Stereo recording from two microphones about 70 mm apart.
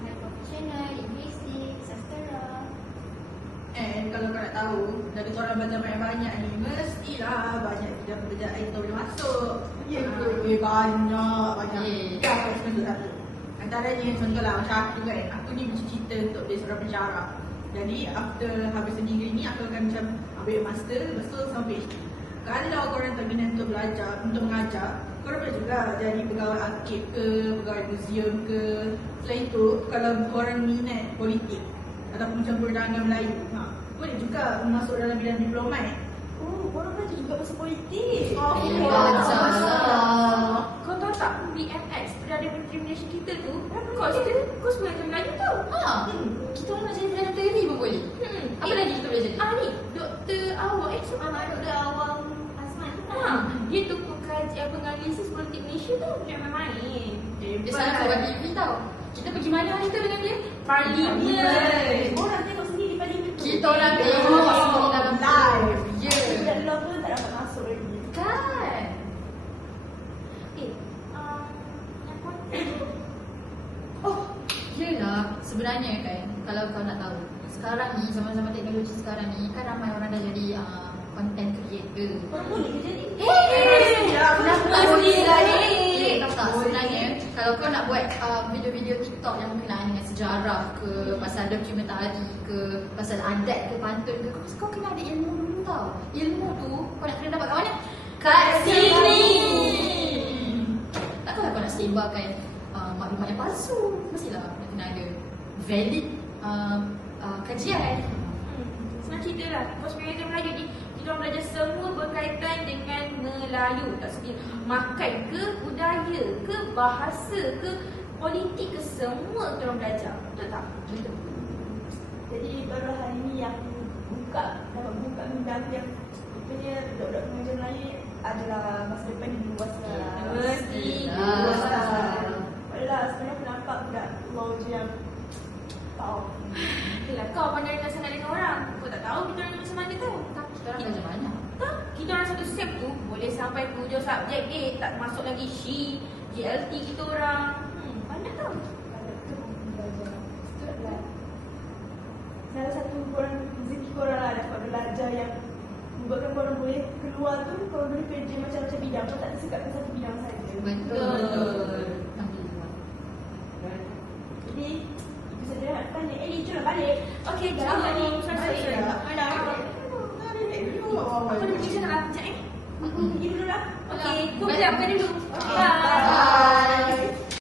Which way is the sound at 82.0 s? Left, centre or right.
Centre.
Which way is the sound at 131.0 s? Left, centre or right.
Centre.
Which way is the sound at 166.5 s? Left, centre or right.
Right.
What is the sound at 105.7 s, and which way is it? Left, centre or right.
A woman's voice, centre.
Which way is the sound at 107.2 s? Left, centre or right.
Centre.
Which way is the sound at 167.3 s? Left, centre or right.
Centre.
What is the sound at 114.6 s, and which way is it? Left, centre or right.
A woman's voice, centre.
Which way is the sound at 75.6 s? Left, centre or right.
Centre.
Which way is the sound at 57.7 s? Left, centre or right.
Centre.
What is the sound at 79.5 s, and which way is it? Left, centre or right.
A woman's voice, centre.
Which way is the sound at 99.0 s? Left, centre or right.
Centre.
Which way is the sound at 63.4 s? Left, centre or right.
Centre.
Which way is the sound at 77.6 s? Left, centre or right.
Centre.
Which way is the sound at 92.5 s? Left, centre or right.
Centre.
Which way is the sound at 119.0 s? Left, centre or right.
Centre.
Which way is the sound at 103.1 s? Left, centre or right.
Centre.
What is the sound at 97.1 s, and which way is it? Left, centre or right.
A woman's voice, centre.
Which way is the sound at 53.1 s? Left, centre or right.
Centre.